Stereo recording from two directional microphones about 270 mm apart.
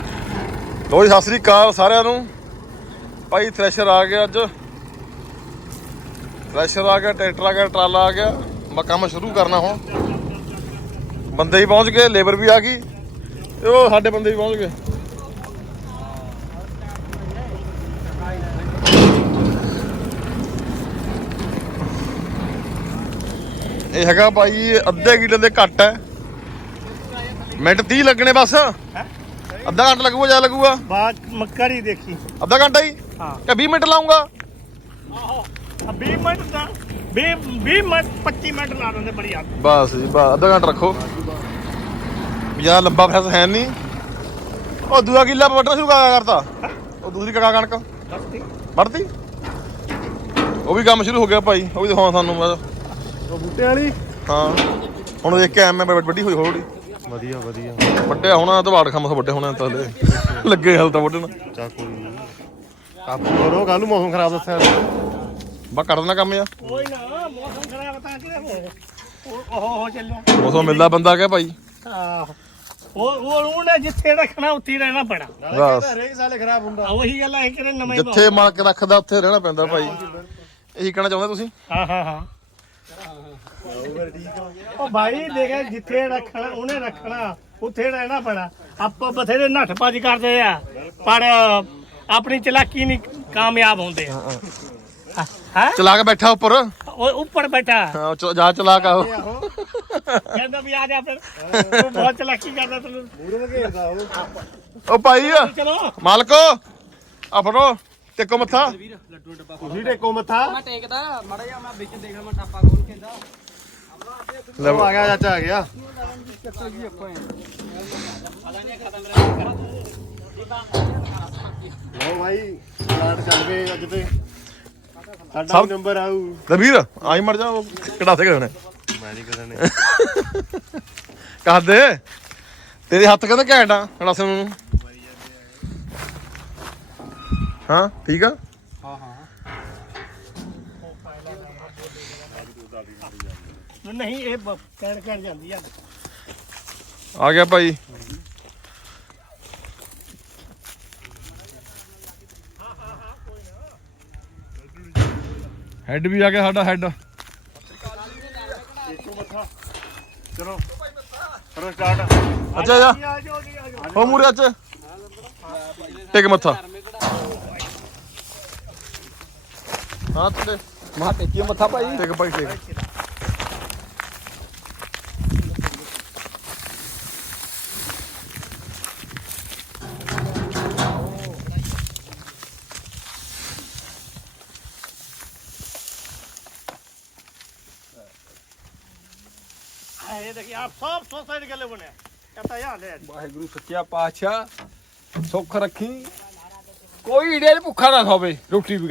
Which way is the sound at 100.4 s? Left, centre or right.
Right.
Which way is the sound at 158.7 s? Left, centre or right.
Left.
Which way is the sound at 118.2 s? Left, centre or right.
Right.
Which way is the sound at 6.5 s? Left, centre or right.
Centre.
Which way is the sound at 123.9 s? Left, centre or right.
Centre.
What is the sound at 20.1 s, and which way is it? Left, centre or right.
Vehicle, centre.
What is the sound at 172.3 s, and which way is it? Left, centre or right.
Walk, centre.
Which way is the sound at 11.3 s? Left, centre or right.
Centre.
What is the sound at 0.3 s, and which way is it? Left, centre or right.
Vehicle, centre.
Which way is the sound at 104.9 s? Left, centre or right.
Centre.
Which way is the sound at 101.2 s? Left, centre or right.
Centre.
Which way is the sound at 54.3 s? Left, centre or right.
Centre.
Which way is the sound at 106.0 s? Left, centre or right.
Centre.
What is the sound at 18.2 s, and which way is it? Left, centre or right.
Vehicle, centre.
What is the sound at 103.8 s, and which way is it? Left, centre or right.
Speech, left.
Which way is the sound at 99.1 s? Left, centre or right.
Centre.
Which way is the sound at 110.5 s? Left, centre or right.
Centre.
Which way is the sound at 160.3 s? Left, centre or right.
Centre.